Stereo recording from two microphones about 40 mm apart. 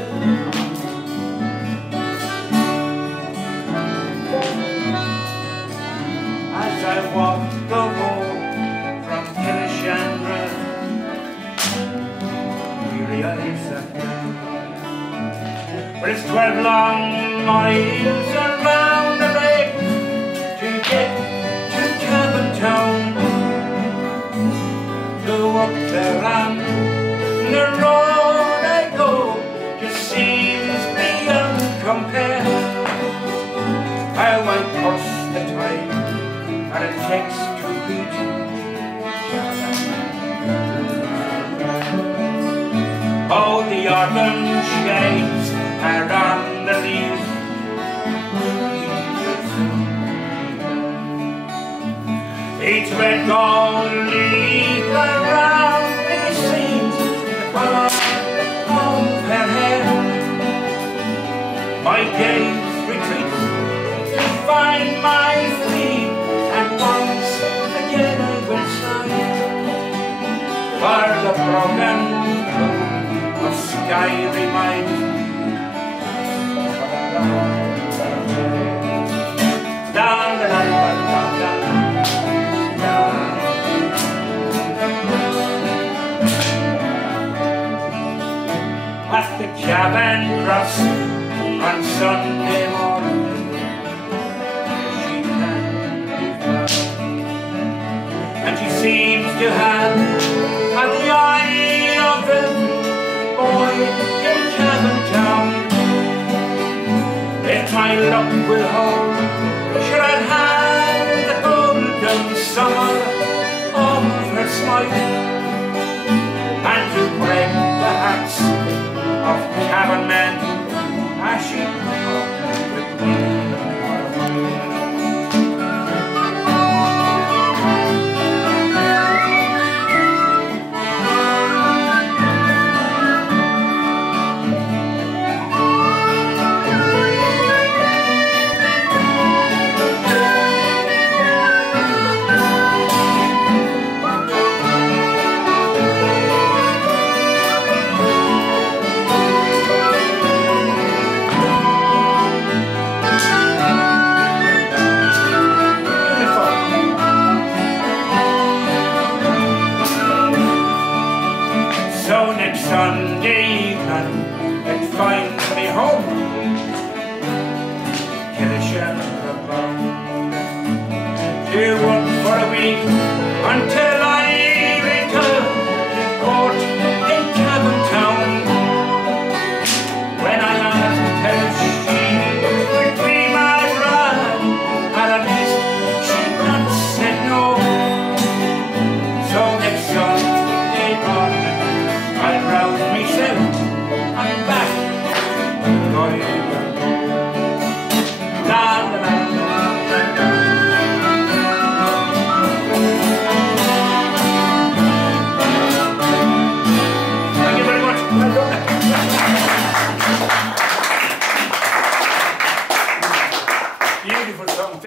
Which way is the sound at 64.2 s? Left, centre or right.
Centre.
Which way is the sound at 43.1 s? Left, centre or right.
Centre.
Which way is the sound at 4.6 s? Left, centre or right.
Right.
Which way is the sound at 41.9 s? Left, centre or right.
Centre.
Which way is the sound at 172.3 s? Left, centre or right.
Centre.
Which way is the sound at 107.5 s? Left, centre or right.
Centre.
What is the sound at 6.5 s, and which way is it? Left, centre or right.
Music, centre.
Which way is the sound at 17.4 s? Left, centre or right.
Centre.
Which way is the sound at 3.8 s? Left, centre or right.
Centre.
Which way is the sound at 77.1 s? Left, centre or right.
Centre.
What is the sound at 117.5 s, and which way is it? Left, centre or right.
Music, centre.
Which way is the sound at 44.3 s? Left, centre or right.
Centre.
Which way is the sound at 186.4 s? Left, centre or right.
Centre.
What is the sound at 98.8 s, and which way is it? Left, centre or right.
Music, centre.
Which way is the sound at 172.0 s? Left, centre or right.
Centre.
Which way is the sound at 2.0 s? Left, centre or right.
Centre.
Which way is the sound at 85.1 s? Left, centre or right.
Centre.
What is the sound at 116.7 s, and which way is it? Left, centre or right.
Music, centre.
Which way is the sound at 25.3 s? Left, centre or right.
Centre.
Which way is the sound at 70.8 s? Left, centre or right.
Centre.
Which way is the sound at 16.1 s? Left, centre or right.
Centre.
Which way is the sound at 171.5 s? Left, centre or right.
Centre.